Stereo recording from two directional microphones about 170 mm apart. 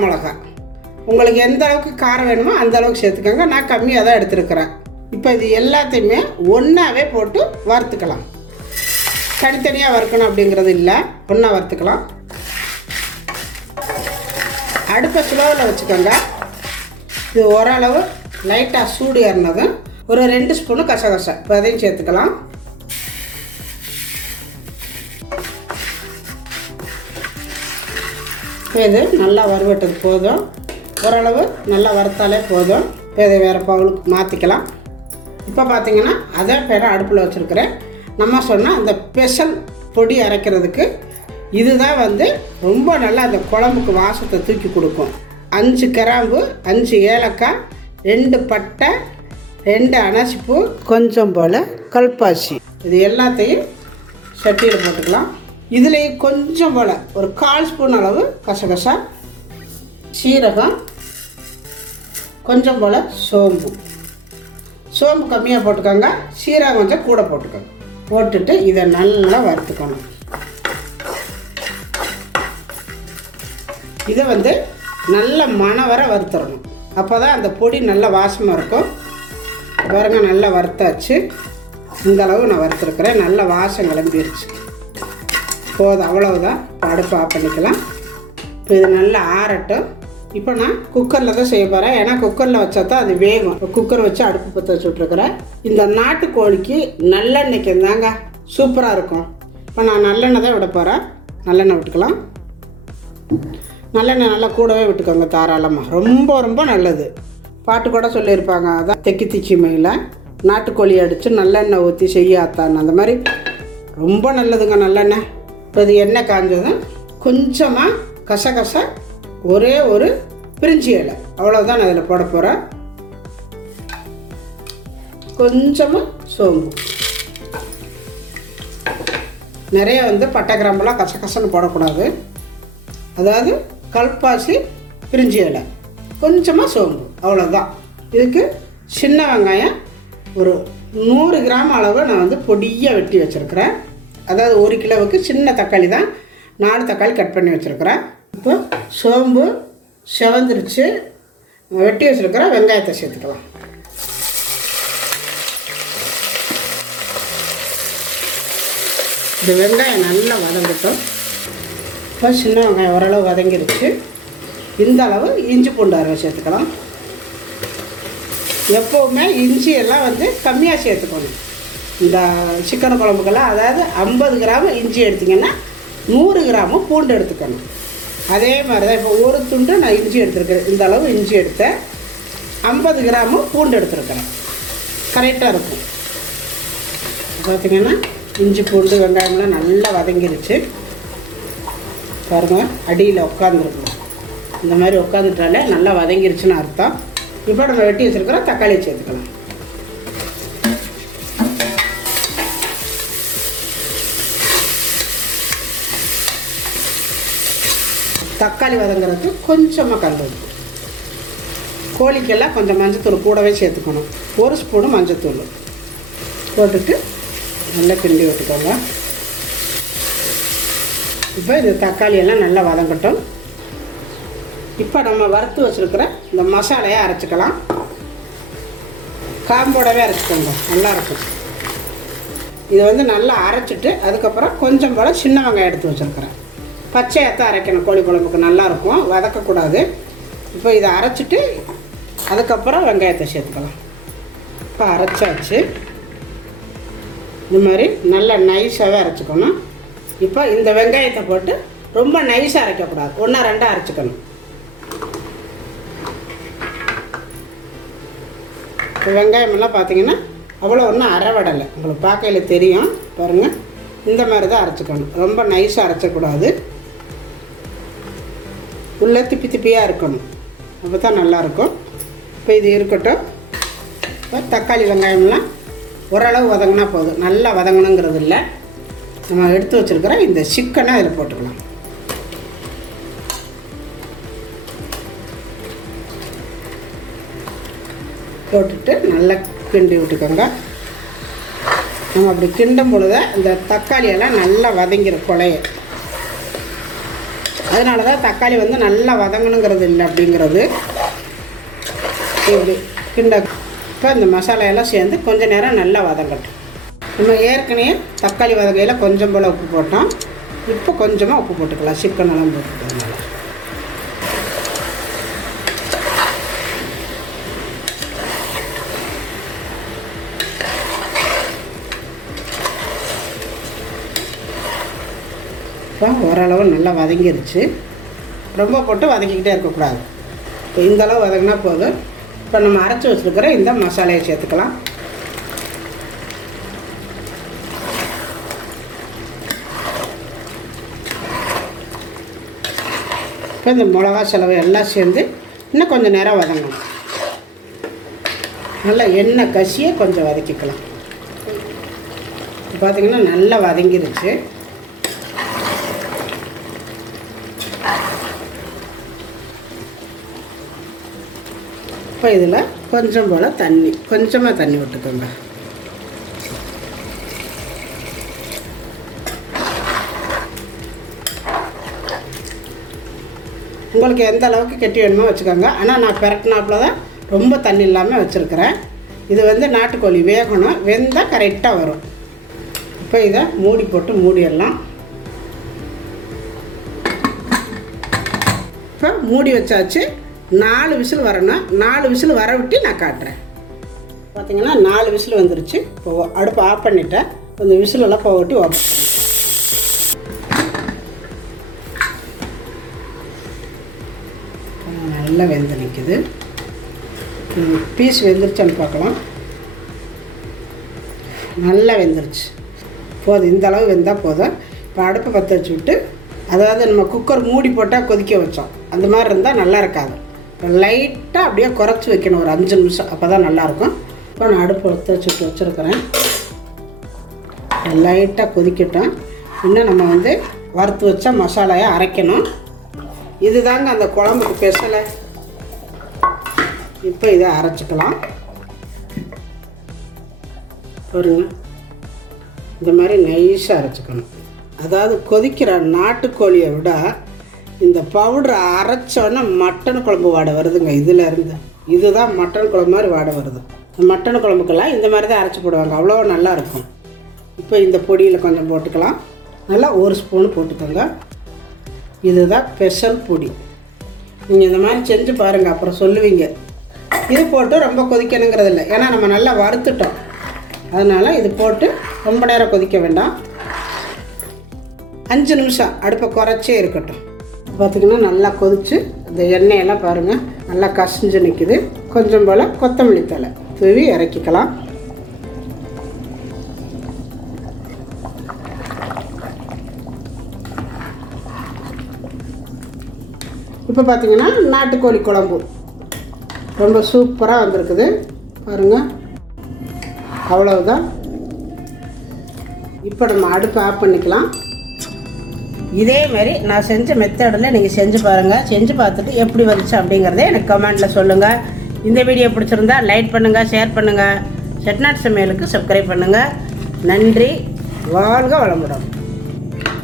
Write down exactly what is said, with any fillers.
மிளகாய். உங்களுக்கு எந்த அளவுக்கு காரம் வேணுமோ அந்த அளவுக்கு சேர்த்துக்கோங்க. நான் கம்மியாக தான் எடுத்துருக்கிறேன். இப்போ இது எல்லாத்தையுமே ஒன்றாவே போட்டு வறுத்துக்கலாம். தனித்தனியாக வறுக்கணும் அப்படிங்கிறது இல்லை, ஒன்றா வறுத்துக்கலாம். அடுப்பை ஸ்லோவில் வச்சுக்கோங்க. இது ஓரளவு லைட்டாக சூடு ஏறினதும் ஒரு ரெண்டு ஸ்பூனு கசகசா இப்போ அதையும் சேர்த்துக்கலாம். இப்போ இது நல்லா வறுவட்டது போதும். ஓரளவு நல்லா வறுத்தாலே போதும். இப்போ இதை வேறு பவுலுக்கு மாற்றிக்கலாம். இப்போ பார்த்தீங்கன்னா அதே பேரை அடுப்பில் வச்சுருக்கிறேன். நம்ம சொன்னால் அந்த ஸ்பெஷல் பொடி அரைக்கிறதுக்கு இதுதான் வந்து ரொம்ப நல்லா அந்த குழம்புக்கு வாசத்தை தூக்கி கொடுக்கும். அஞ்சு கிராம்பு, அஞ்சு ஏலக்காய், ரெண்டு பட்டை, ரெண்டு அனாசிப்பூ, கொஞ்சம் போல் கல்பாசி, இது எல்லாத்தையும் சட்டியில் போட்டுக்கலாம். இதுலேயும் கொஞ்சம் போல் ஒரு கால் ஸ்பூன் அளவு கசகசா, சீரகம், கொஞ்சம் போல் சோம்பு. சோம்பு கம்மியாக போட்டுக்கோங்க, சீரகம் கொஞ்சம் கூட போட்டுக்கோங்க. போட்டுட்டு இதை நல்லா வறுத்துக்கணும். இதை வந்து நல்ல மணம் வர வறுத்துடணும். அப்போ தான் அந்த பொடி நல்ல வாசமாக இருக்கும். பாருங்க, நல்லா வறுத்தாச்சு. இந்த அளவு நான் வறுத்துருக்குறேன். நல்ல வாசம் கிளம்பிடுச்சு. போதும், அவ்வளவுதான். அடுப்பு ஆஃப் பண்ணிக்கலாம். இப்போ இது நல்லா ஆறட்டும். இப்போ நான் குக்கரில் தான் செய்ய போகிறேன். ஏன்னா குக்கரில் வச்சா தான் அது வேகும். குக்கர் வச்சு அடுப்பு பற்ற வச்சுட்ருக்குறேன். இந்த நாட்டுக்கோழிக்கு நல்லெண்ணெய்க்கு தாங்க சூப்பராக இருக்கும். இப்போ நான் நல்லெண்ணெய் தான் விட போகிறேன். நல்லெண்ணெய் விட்டுக்கலாம். நல்லெண்ணெய் நல்லா கூடவே விட்டுக்கோங்க தாராளமாக. ரொம்ப ரொம்ப நல்லது. பாட்டு கூட சொல்லியிருப்பாங்க, அதான் தெக்கி திச்சிமையில் நாட்டுக்கோழி அடித்து நல்லெண்ணெய் ஊற்றி செய்ய ஆத்தான்னு. அந்த மாதிரி ரொம்ப நல்லதுங்க நல்லெண்ணெய். இப்போ இது எண்ணெய் காஞ்சதும் கொஞ்சமாக கசகசா, ஒரே ஒரு பிரிஞ்சி இலை, அவ்வளோதான் நான் அதில் போட போகிறேன். கொஞ்சமாக சோம்பு. நிறைய வந்து பட்டை கிராம்பெல்லாம் கசகசன்னு போடக்கூடாது. அதாவது கல்பாசி, பிரிஞ்சி இலை, கொஞ்சமாக சோம்பு, அவ்வளோதான். இதுக்கு சின்ன வெங்காயம் ஒரு நூறு கிராம் அளவு நான் வந்து பொடியாக வெட்டி வச்சுருக்கிறேன். அதாவது ஒரு கிலோவுக்கு சின்ன தக்காளி தான், நாலு தக்காளி கட் பண்ணி வச்சுருக்கிறேன். இப்போ சோம்பு செவந்துருச்சு. வெட்டி வச்சுருக்கிற வெங்காயத்தை சேர்த்துக்கலாம். இந்த வெங்காயம் நல்லா வதங்கட்டும். இப்போ சின்ன வெங்காயம் ஓரளவு வதங்கிருச்சு. இந்த அளவு இஞ்சி பூண்டு அரை சேர்த்துக்கலாம். எப்போவுமே இஞ்சி எல்லாம் வந்து கம்மியாக சேர்த்துக்கணும். இந்த சிக்கன் குழம்புக்கெல்லாம் அதாவது ஐம்பது கிராம் இஞ்சி எடுத்திங்கன்னா நூறு கிராமு பூண்டு எடுத்துக்கணும். அதே மாதிரி தான் இப்போ ஒரு துண்டு நான் இஞ்சி எடுத்துருக்கிறேன். இந்த அளவு இஞ்சி எடுத்தேன், ஐம்பது கிராமு பூண்டு எடுத்துருக்கிறேன். கரெக்டாக இருக்கும். பார்த்திங்கன்னா இஞ்சி பூண்டு வெங்காயம்லாம் நல்லா வதங்கிருச்சு. பாருங்கள், அடியில் உட்காந்துருக்கணும். இந்த மாதிரி உட்காந்துட்டாலே நல்லா வதங்கிருச்சுன்னு அர்த்தம். இப்போ நம்ம வெட்டி வச்சுருக்கிற தக்காளி சேர்த்துக்கலாம். தக்காளி வதங்கிறதுக்கு கொஞ்சமாக கல், கோழிக்கெல்லாம் கொஞ்சம் மஞ்சத்தூள் கூடவே சேர்த்துக்கணும். ஒரு ஸ்பூனு மஞ்சத்தூள் போட்டுட்டு நல்லா கிண்டி விட்டுக்கோங்க. இப்போ இந்த தக்காளியெல்லாம் நல்லா வதங்கட்டும். இப்போ நம்ம வறுத்து வச்சுருக்கிற இந்த மசாலையை அரைச்சிக்கலாம். காம்போடவே அரைச்சிக்கோங்க, நல்லாயிருக்கும். இதை வந்து நல்லா அரைச்சிட்டு அதுக்கப்புறம் கொஞ்சம் போல் சின்ன வெங்காயம் எடுத்து வச்சுருக்கிறேன். பச்சையத்தான் அரைக்கணும், கோழி குழம்புக்கு நல்லாயிருக்கும், வதக்கக்கூடாது. இப்போ இதை அரைச்சிட்டு அதுக்கப்புறம் வெங்காயத்தை சேர்த்துக்கலாம். இப்போ அரைச்சாச்சு. இந்த மாதிரி நல்லா நைஸாகவே அரைச்சிக்கணும். இப்போ இந்த வெங்காயத்தை போட்டு ரொம்ப நைஸாக அரைக்கக்கூடாது, ஒன்றா ரெண்டாக அரைச்சிக்கணும். இப்போ வெங்காயமெல்லாம் பார்த்தீங்கன்னா அவ்வளோ ஒன்றும் அரைவடலை, உங்களுக்கு பார்க்கையில் தெரியும் பாருங்கள். இந்த மாதிரி தான் அரைச்சிக்கணும், ரொம்ப நைஸாக அரைச்சக்கூடாது. உள்ளே திப்பி திப்பியாக இருக்கணும், அப்போ தான் நல்லாயிருக்கும். இப்போ இது இருக்கட்டும். இப்போ தக்காளி வெங்காயம்லாம் ஓரளவு வதங்கினா போதும், நல்லா வதங்கணுங்கிறது இல்லை. நம்ம எடுத்து வச்சுருக்கிற இந்த சிக்கனை அதில் போட்டுக்கலாம். போட்டுட்டு நல்லா கிண்டி விட்டுக்கோங்க. நம்ம அப்படி கிண்டும் பொழுது இந்த தக்காளியெல்லாம் நல்லா வதங்கிடும் கொலைய. அதனால தான் தக்காளி வந்து நல்லா வதங்கணுங்கிறது இல்லை அப்படிங்கிறது. இப்படி கிண்ட இப்போ இந்த மசாலையெல்லாம் சேர்ந்து கொஞ்சம் நேரம் நல்லா வதங்கட்டும். நம்ம ஏற்கனவே தக்காளி வதங்கையில் கொஞ்சம் போல் உப்பு போட்டோம். இப்போ கொஞ்சமாக உப்பு போட்டுக்கலாம், சிக்கன் எல்லாம் போட்டுக்கிறதுனால. இப்போ ஓரளவு நல்லா வதங்கிருச்சு. ரொம்ப போட்டு வதக்கிக்கிட்டே இருக்கக்கூடாது. இப்போ இந்தளவு வதங்கினா போதும். இப்போ நம்ம அரைச்சி வச்சுருக்கிற இந்த மசாலையை சேர்த்துக்கலாம். இப்போ இந்த மிளகா செலவு எல்லாம் சேர்ந்து இன்னும் கொஞ்சம் நேரம் வதங்கணும். நல்லா எண்ணெய் கசியை கொஞ்சம் வதக்கிக்கலாம். பார்த்திங்கன்னா நல்லா வதங்கிருச்சு. இப்போ இதில் கொஞ்சம் போல் தண்ணி, கொஞ்சமாக தண்ணி விட்டுக்கோங்க. உங்களுக்கு எந்த அளவுக்கு கெட்டி வேணுமோ வச்சுக்கோங்க. ஆனால் நான் பெரட்டினாப்பில் தான் ரொம்ப தண்ணி இல்லாமல் வச்சுருக்கிறேன். இது வந்து நாட்டுக்கோழி வேகணும், வெந்தால் கரெக்டாக வரும். இப்போ இதை மூடி போட்டு மூடிடலாம். இப்போ மூடி வச்சாச்சு. நாலு விசில் வரணும். நாலு விசில் வர விட்டு நான் காட்டுறேன். பார்த்திங்கன்னா நாலு விசில் வந்துருச்சு. இப்போ அடுப்பு ஆஃப் பண்ணிவிட்டேன். அந்த விசிலெல்லாம் போகட்டி ஓப்பன். நல்லா வெந்து நிற்குது. பீஸ் வெந்துருச்சான்னு பார்க்கலாம். நல்லா வெந்துருச்சு. போதும், இந்த அளவு வெந்தால் போதும். இப்போ அடுப்பை பற்ற வச்சு விட்டு, அதாவது நம்ம குக்கர் மூடி போட்டால் கொதிக்க வச்சோம், அந்த மாதிரி இருந்தால் நல்லா இருக்காது. லைட்டாக அப்படியே குறைச்சி வைக்கணும் ஒரு அஞ்சு நிமிஷம், அப்போ தான் நல்லாயிருக்கும். இப்போ நான் அடுப்பு எடுத்து வச்சுட்டு வச்சுருக்கிறேன். லைட்டாக கொதிக்கட்டும். இன்னும் நம்ம வந்து வறுத்து வச்ச மசாலாயை அரைக்கணும். இது தாங்க அந்த குழம்புக்கு ஸ்பெஷலை. இப்போ இதை அரைச்சிக்கலாம். பாருங்க, இந்த மாதிரி நைஸாக அரைச்சிக்கணும். அதாவது கொதிக்கிற நாட்டுக்கோழியை விட இந்த பவுடரை அரைச்சோன்னா மட்டன் குழம்பு வாடை வருதுங்க. இதில் இருந்து இதுதான் மட்டன் குழம்பு மாதிரி வாடை வருது. மட்டன் குழம்புக்கெல்லாம் இந்த மாதிரி தான் அரைச்சி போடுவாங்க, அவ்வளோ நல்லாயிருக்கும். இப்போ இந்த பொடியில் கொஞ்சம் போட்டுக்கலாம். நல்லா ஒரு ஸ்பூன் போட்டுக்கோங்க. இதுதான் ஸ்பெஷல் பொடி. நீங்கள் இந்த மாதிரி செஞ்சு பாருங்கள், அப்புறம் சொல்லுவீங்க. இது போட்டு ரொம்ப கொதிக்கணுங்கிறது இல்லை, ஏன்னா நம்ம நல்லா வறுத்துட்டோம். அதனால் இது போட்டு ரொம்ப நேரம் கொதிக்க வேண்டாம். அஞ்சு நிமிஷம் அடுப்பை குறைச்சே இருக்கட்டும். பார்த்திங்கன்னா நல்லா கொதித்து அந்த எண்ணெயெல்லாம் பாருங்கள் நல்லா கசிஞ்சு நிற்குது. கொஞ்சம் போல் கொத்தமல்லி தழை தூவி இறக்கிக்கலாம். இப்போ பார்த்திங்கன்னா நாட்டுக்கோழி குழம்பு ரொம்ப சூப்பராக வந்திருக்குது பாருங்கள். அவ்வளவுதான். இப்போ நம்ம அடுப்பை ஆஃப் பண்ணிக்கலாம். இதே மாதிரி நான் செஞ்ச மெத்தடில் நீங்கள் செஞ்சு பாருங்கள். செஞ்சு பார்த்துட்டு எப்படி வந்துச்சு அப்படிங்கிறத எனக்கு கமெண்ட்டில் சொல்லுங்கள். இந்த வீடியோ பிடிச்சிருந்தா லைக் பண்ணுங்கள், ஷேர் பண்ணுங்கள். செட்டிநாடு சமையலுக்கு சப்ஸ்கிரைப் பண்ணுங்கள். நன்றி. வாழ்க வளமுடன்.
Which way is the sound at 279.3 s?
55° right (ahead or behind).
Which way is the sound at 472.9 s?
45° right (ahead or behind).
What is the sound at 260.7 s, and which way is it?
Speech, 50° right (ahead or behind).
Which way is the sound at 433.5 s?
55° right (ahead or behind).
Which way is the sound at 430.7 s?
40° right (ahead or behind).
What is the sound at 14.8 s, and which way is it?
Speech, 55° right (ahead or behind).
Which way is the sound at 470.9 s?
40° right (ahead or behind).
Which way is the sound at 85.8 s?
50° right (ahead or behind).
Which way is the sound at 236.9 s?
55° right (ahead or behind).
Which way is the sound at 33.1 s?
50° right (ahead or behind).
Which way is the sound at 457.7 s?
50° right (ahead or behind).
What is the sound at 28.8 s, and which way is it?
A woman's voice, 55° right (ahead or behind).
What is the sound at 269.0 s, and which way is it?
Speech, 55° right (ahead or behind).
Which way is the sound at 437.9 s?
50° right (ahead or behind).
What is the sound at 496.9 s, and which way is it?
A woman's voice, 25° right (ahead or behind).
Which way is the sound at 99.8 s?
50° right (ahead or behind).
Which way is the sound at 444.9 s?
50° right (ahead or behind).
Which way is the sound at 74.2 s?
45° right (ahead or behind).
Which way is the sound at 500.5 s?
25° right (ahead or behind).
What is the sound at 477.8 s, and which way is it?
A woman's voice, 30° right (ahead or behind).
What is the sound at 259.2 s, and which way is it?
A woman's voice, 55° right (ahead or behind).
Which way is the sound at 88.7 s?
50° right (ahead or behind).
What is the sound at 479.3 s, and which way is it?
A woman's voice, 5° left (ahead or behind).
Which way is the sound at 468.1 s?
55° right (ahead or behind).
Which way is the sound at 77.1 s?
50° right (ahead or behind).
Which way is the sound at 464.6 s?
65° right (ahead or behind).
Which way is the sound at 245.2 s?
55° right (ahead or behind).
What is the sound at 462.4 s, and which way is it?
Speech, 55° right (ahead or behind).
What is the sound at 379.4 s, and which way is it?
A woman's voice, 50° right (ahead or behind).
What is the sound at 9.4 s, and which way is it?
Speech, 55° right (ahead or behind).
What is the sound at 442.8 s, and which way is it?
Speech, 55° right (ahead or behind).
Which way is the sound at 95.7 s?
50° right (ahead or behind).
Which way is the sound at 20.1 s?
55° right (ahead or behind).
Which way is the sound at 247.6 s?
55° right (ahead or behind).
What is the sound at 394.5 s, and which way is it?
A woman's voice, 35° right (ahead or behind).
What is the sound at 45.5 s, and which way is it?
A woman's voice, 55° right (ahead or behind).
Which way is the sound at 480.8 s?
10° right (ahead or behind).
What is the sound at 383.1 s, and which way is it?
A woman's voice, 55° right (ahead or behind).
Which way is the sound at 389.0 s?
65° right (ahead or behind).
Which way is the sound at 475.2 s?
50° right (ahead or behind).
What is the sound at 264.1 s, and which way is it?
Speech, 50° right (ahead or behind).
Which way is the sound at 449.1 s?
45° right (ahead or behind).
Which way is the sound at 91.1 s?
50° right (ahead or behind).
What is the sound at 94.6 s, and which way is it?
Speech, 60° right (ahead or behind).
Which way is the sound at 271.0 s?
55° right (ahead or behind).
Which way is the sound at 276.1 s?
50° right (ahead or behind).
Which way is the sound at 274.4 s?
45° right (ahead or behind).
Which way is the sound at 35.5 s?
60° right (ahead or behind).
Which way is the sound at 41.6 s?
45° right (ahead or behind).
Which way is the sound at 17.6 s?
55° right (ahead or behind).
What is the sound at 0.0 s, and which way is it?
A woman's voice, 50° right (ahead or behind).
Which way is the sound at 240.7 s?
55° right (ahead or behind).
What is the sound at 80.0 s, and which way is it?
Speech, 55° right (ahead or behind).